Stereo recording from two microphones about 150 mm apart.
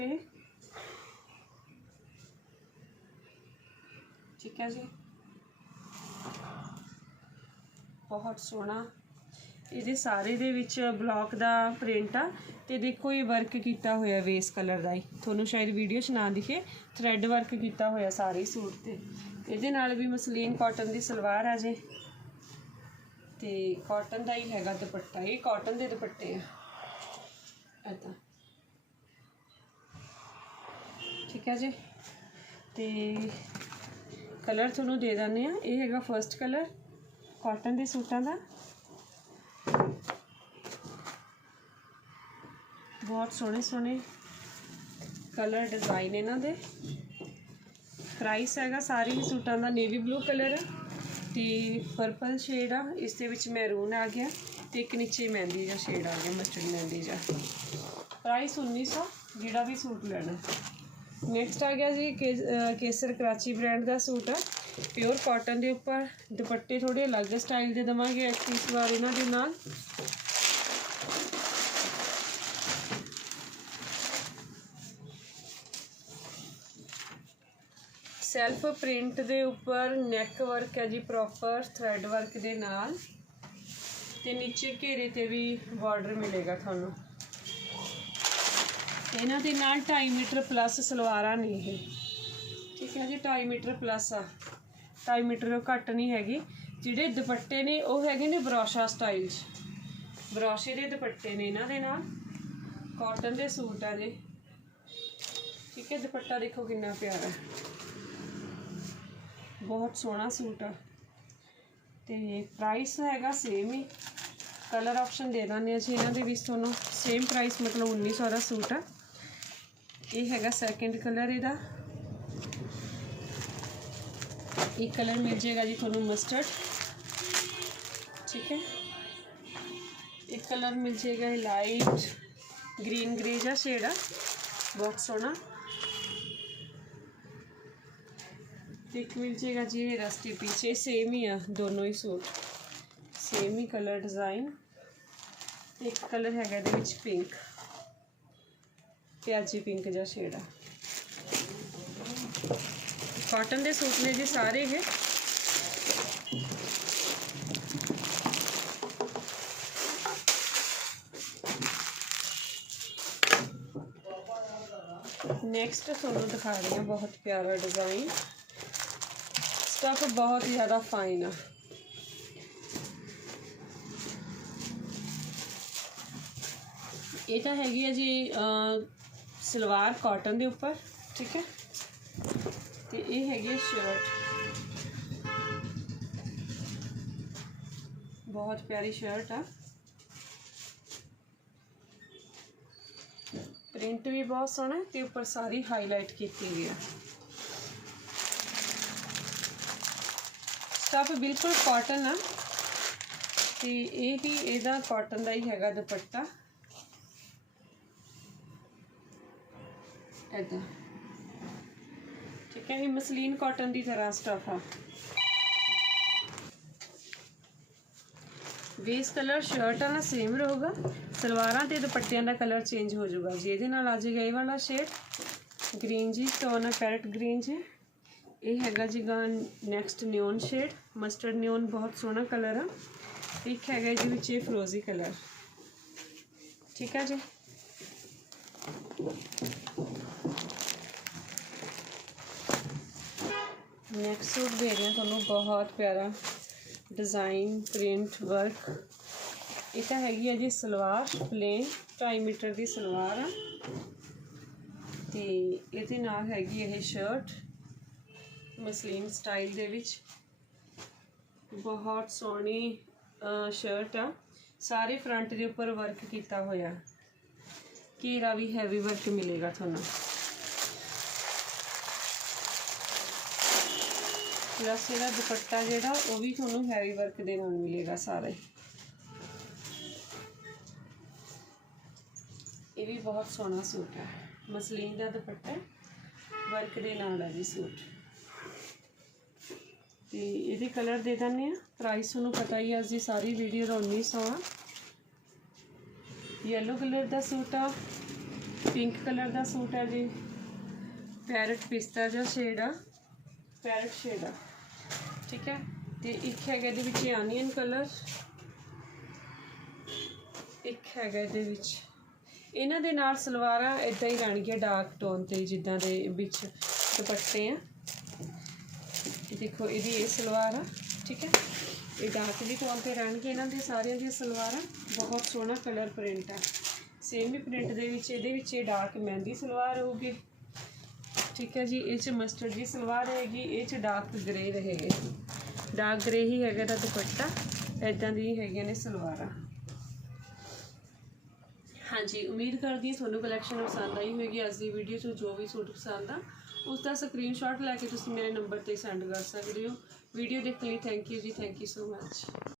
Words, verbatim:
ठीक है जी, बहुत सोहना ये सारे दे विच ब्लॉक दा प्रिंट आ ते देखो ये वर्क किया होया वेस कलर दा ही, थोनों शायद वीडियो च ना दिखे, थ्रैड वर्क किया होया सारे सूट ते। इहदे नाल भी मसलीन कॉटन दी सलवार आ जे ते कॉटन दा ही हैगा दुपट्टा, ये कॉटन दे दुपट्टे आ ऐदा, ठीक है जी। ते कलर थोनों दे देने आ, ये हैगा फर्स्ट कलर कॉटन दे सूटां दा, बहुत सोहने सोहने कलर डिज़ाइन इन्हां दे। प्राइस हैगा सारे ही सूटां दा नेवी ब्लू कलर ते पर्पल शेड आ, इस दे विच मैरून आ गया ते एक नीचे मेहंदी जा शेड आ गया, मस्टर्ड मेहंदी जा। प्राइस उन्नीस सौ जिहड़ा भी सूट लेना। नैक्सट आ गया जी के, केसर कराची ब्रांड का सूट है, प्योर कॉटन के उपर दुपट्टे थोड़े अलग स्टाइल के देवांगे इस बार इन्हां दे नाल। सैल्फ प्रिंट के उपर नैक वर्क है जी प्रॉपर थ्रैड वर्क के नाल ते नीचे घेरे ते भी बॉर्डर मिलेगा थानू। इन्हां दे नाल ढाई मीटर प्लस सलवारां ने ये, ठीक है जी, ढाई मीटर प्लस आ, ढाई मीटर घट नहीं हैगी। जिहड़े दुपट्टे ने वो हैगे ने ब्रोशा स्टाइल, ब्रोशे के दुपट्टे ने इन्हां दे नाल, कॉटन के सूट आ जी, ठीक है। दुपट्टा देखो कितना प्यारा है, बहुत सोहना सूट आ ते प्राइस हैगा सेम ही, कलर ऑप्शन दे दें जी इन्हां दे विच तुहानूं सेम प्राइस, मतलब उन्नीस सौ का सूट आ। ये हैगा सैकेंड कलर इहदा, एक कलर मिल जाएगा जी तुहानूं मस्टर्ड, ठीक है। एक कलर मिल जाएगा लाइट ग्रीन ग्रे जा शेड आ, बहुत सोहना। एक मिल जाएगा जी ये रस्टी पीछे, सेम ही आ दोनों ही सूट, सेम ही कलर डिज़ाइन। एक कलर हैगा इहदे विच पिंक, प्याजी पिंक जा शेड आ। कॉटन के सूट ने जी सारे है। नेक्स्ट तुहानूं दिखा रही हूँ बहुत प्यारा डिज़ाइन, स्टफ बहुत ही ज़्यादा फाइन है। ये तो हैगी है जी आ, सलवार कॉटन के उपर, ठीक है, तो ये हैगी शर्ट, बहुत प्यारी शर्ट आ। प्रिंट भी बहुत सोहना ते उपर सारी हाईलाइट की गई है। स्टफ बिल्कुल कॉटन है ते ये भी इहदा कॉटन का ही हैगा दुपट्टा। ऐदा ठीक है, ये मसलीन कॉटन की तरह स्टफ है। बेस कलर शर्ट ना सेम रहेगा, सलवारां ते दुपट्टियां का कलर चेंज हो जाएगा जी। ये नाल आ जाएगा ये वाला शेड ग्रीन जी, टोन पैरट ग्रीन जी। ये हैगा जी गा next neon shade mustard neon, बहुत सोहना कलर है। एक हैगा जी विच फिरोजी कलर, ठीक है जी। नैक्सट सूट दे रहे हैं तुहानूं बहुत प्यारा डिज़ाइन प्रिंट वर्क। इस हैगी है जी सलवार प्लेन ढाई मीटर की सलवार है ते इहदे नाल हैगी यह शर्ट मसलीन स्टाइल दे विच, बहुत सोहनी शर्ट आ। सारे फ्रंट के उपर वर्क किया होया, घेरा भी हैवी वर्क मिलेगा तुहानूं। प्लस इहदा दुपट्टा जिहड़ा वो भी तुहानूं हैवी वर्क दे नाल मिलेगा सारे। ये भी बहुत सोहना सूट है, मसलीन का दुपट्टा वर्क दे नाल है जी सूट। तो ये कलर दे दें, प्राइस तुहानूं पता ही अज की सारी वीडियो का उन्नीस सौ आ। येलो कलर का सूट आ, पिंक कलर का सूट है जी, पैरट पिस्ता जो शेड आ, पैरट शेड आ, ठीक है। तो एक है ये विच आनियन कलर, एक है ये इन्हां दे नाल सलवारां इदां ही रहणगीआं डार्क टोन ते जिद्दां दे विच दुपट्टे आ। देखो इहदी ये सलवार आ, ठीक है, ये डार्क जी टोन ते रहणगे इन्हां दे सारियां दी सलवारां। बहुत सोहना कलर प्रिंट आ, सेम ही प्रिंट दे विच इहदे विच डार्क मेहंदी सलवार होगी, ठीक है जी। इस मस्टर्ड जी सलवार रहेगी, ये डार्क ग्रे रहेगी, डार्क ग्रे ही है दुपट्टा। इदां दी हैगियां ने सलवारां। हाँ जी, उम्मीद करती है थोनों कलैक्शन पसंद आई होगी। अज की वीडियो चो जो भी सूट पसंद आ उसका स्क्रीनशॉट लैके तुसीं मेरे नंबर पर सेंड कर सकते हो। वीडियो देखने thank you ji, thank you so much.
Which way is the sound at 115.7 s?
25° right (ahead or behind).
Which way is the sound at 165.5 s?
15° right (ahead or behind).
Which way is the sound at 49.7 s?
45° right (ahead or behind).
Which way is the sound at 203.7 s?
25° right (ahead or behind).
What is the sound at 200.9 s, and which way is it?
Speech, 25° right (ahead or behind).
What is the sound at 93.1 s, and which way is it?
A woman's voice, 30° right (ahead or behind).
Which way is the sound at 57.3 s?
60° right (ahead or behind).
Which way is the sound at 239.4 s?
60° right (ahead or behind).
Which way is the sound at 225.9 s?
25° right (ahead or behind).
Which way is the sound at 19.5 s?
10° right (ahead or behind).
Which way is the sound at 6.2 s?
10° right (ahead or behind).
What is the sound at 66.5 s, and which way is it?
A woman's voice, 35° right (ahead or behind).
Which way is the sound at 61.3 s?
30° right (ahead or behind).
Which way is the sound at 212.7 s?
25° right (ahead or behind).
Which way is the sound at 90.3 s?
30° right (ahead or behind).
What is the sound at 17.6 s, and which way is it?
Speech, 25° right (ahead or behind).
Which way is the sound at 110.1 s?
35° right (ahead or behind).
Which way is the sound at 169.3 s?
35° right (ahead or behind).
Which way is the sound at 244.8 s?
30° right (ahead or behind).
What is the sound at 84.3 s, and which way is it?
Speech, 20° right (ahead or behind).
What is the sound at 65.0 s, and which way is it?
Speech, 65° right (ahead or behind).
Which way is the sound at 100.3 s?
50° right (ahead or behind).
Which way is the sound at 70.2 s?
55° right (ahead or behind).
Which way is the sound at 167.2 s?
30° right (ahead or behind).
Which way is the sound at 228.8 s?
20° right (ahead or behind).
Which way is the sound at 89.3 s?
50° right (ahead or behind).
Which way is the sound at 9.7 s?
20° right (ahead or behind).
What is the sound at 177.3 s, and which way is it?
Speech, 25° right (ahead or behind).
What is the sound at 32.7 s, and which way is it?
Speech, 10° right (ahead or behind).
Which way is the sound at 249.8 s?
30° right (ahead or behind).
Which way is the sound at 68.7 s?
35° right (ahead or behind).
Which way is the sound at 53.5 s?
15° right (ahead or behind).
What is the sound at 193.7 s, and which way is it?
Speech, 15° right (ahead or behind).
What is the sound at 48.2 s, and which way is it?
A woman's voice, centre (ahead or behind).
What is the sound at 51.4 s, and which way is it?
A woman's voice, 40° right (ahead or behind).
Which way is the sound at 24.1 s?
35° right (ahead or behind).